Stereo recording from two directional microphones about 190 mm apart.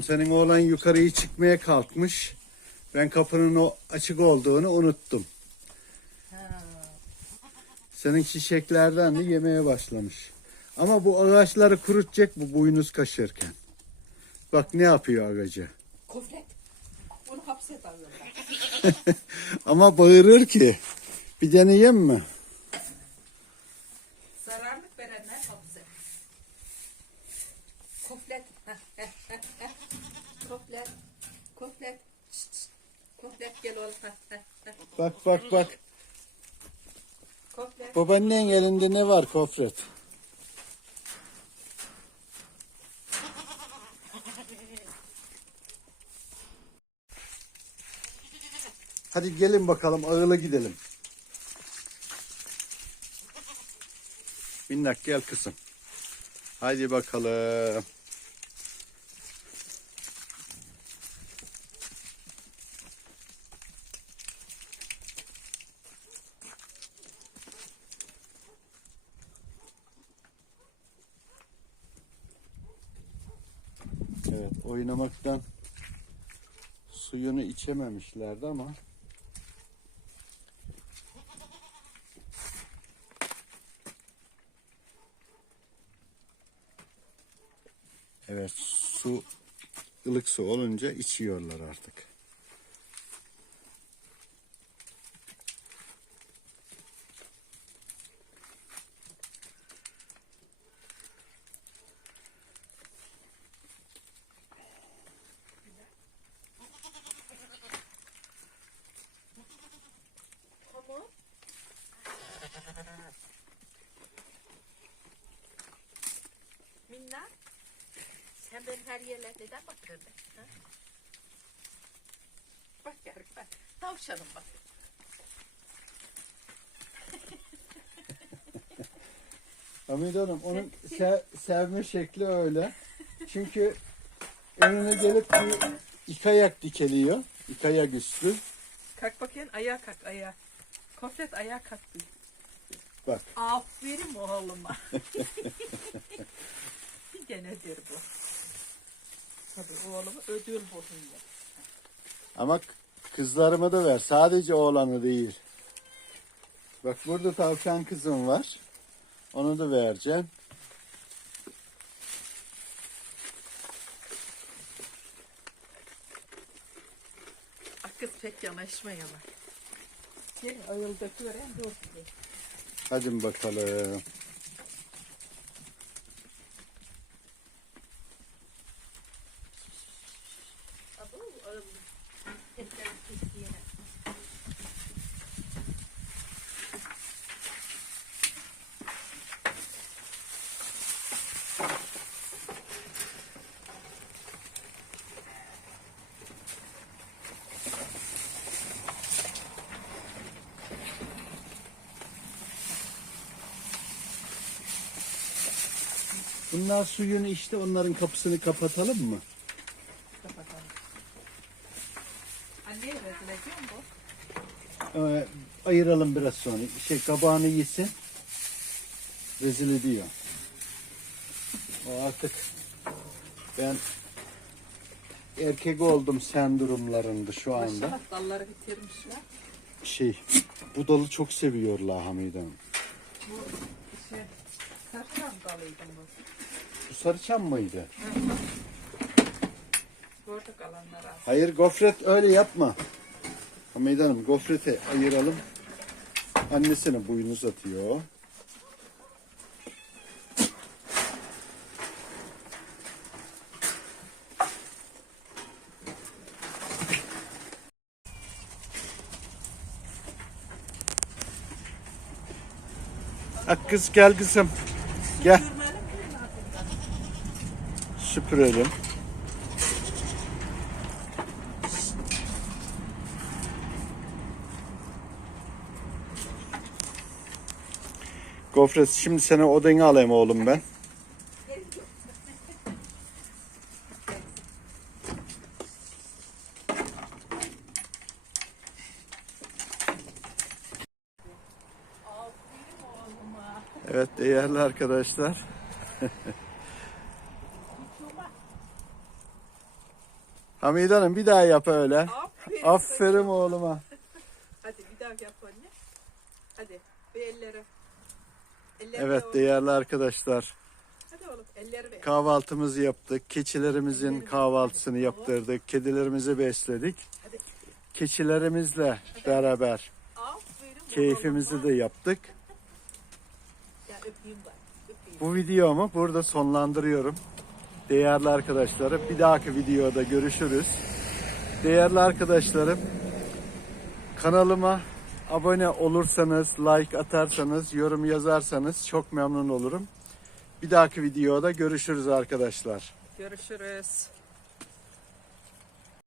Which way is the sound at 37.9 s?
35° left (ahead or behind).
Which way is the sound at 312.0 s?
Centre (ahead or behind).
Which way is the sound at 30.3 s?
25° right (ahead or behind).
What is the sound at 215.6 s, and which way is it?
Speech, 30° left (ahead or behind).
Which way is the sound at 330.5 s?
45° left (ahead or behind).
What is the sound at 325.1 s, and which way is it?
Speech, 10° left (ahead or behind).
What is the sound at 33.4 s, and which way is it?
Speech, 50° right (ahead or behind).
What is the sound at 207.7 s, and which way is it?
Speech, 40° left (ahead or behind).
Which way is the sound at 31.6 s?
45° right (ahead or behind).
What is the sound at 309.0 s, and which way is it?
Speech, 5° left (ahead or behind).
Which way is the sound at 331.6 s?
10° left (ahead or behind).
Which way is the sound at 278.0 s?
Centre (ahead or behind).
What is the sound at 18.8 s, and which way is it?
Speech, 65° left (ahead or behind).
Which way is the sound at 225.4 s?
30° left (ahead or behind).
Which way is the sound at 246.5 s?
45° left (ahead or behind).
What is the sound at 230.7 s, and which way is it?
Speech, 35° left (ahead or behind).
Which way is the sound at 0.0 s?
60° left (ahead or behind).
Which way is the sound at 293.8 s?
5° left (ahead or behind).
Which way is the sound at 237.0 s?
30° left (ahead or behind).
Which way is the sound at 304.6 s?
10° right (ahead or behind).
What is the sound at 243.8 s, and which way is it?
Speech, 45° left (ahead or behind).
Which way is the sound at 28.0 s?
55° right (ahead or behind).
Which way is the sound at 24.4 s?
65° right (ahead or behind).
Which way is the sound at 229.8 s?
40° left (ahead or behind).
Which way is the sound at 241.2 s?
40° left (ahead or behind).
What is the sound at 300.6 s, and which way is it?
Speech, 5° left (ahead or behind).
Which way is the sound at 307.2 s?
10° right (ahead or behind).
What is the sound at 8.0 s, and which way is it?
Speech, 65° left (ahead or behind).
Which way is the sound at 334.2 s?
5° left (ahead or behind).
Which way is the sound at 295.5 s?
50° left (ahead or behind).